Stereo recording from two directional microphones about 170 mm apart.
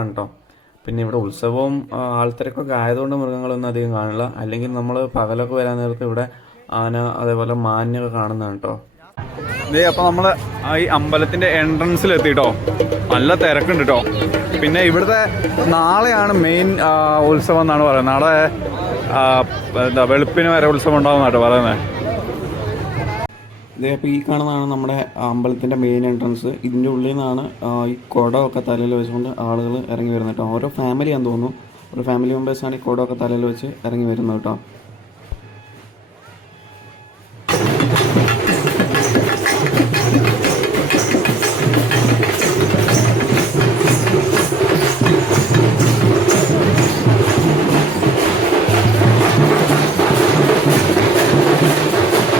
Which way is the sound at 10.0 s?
20° left (ahead or behind).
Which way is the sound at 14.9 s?
25° left (ahead or behind).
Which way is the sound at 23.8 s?
40° left (ahead or behind).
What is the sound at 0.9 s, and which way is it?
Speech, 35° left (ahead or behind).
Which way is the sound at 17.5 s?
15° left (ahead or behind).